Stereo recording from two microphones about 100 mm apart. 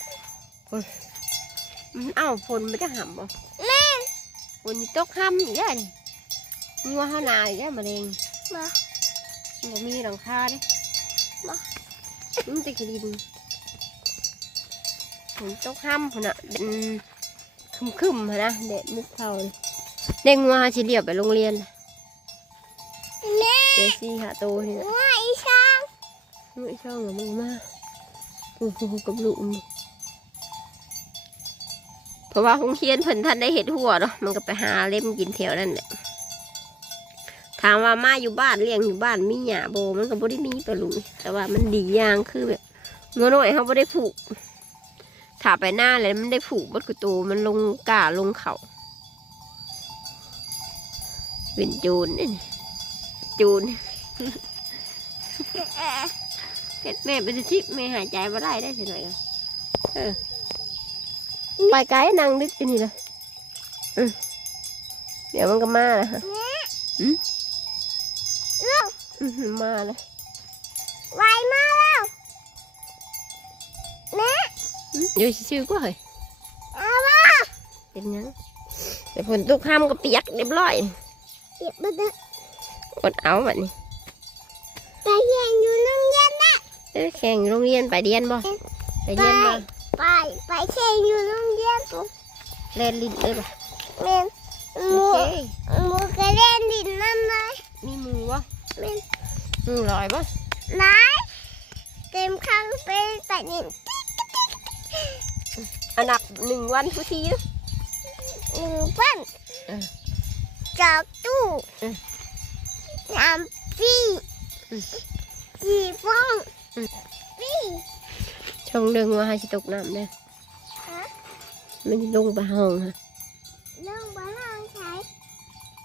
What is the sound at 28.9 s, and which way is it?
Speech, 10° left (ahead or behind).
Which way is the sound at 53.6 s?
40° right (ahead or behind).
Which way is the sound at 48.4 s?
5° right (ahead or behind).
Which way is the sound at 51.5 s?
10° right (ahead or behind).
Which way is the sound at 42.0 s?
5° left (ahead or behind).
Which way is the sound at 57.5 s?
10° right (ahead or behind).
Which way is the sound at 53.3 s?
20° right (ahead or behind).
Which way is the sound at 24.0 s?
15° left (ahead or behind).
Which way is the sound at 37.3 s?
Centre (ahead or behind).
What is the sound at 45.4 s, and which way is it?
Speech, 5° right (ahead or behind).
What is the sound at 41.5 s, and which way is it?
Speech, 20° left (ahead or behind).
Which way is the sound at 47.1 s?
15° right (ahead or behind).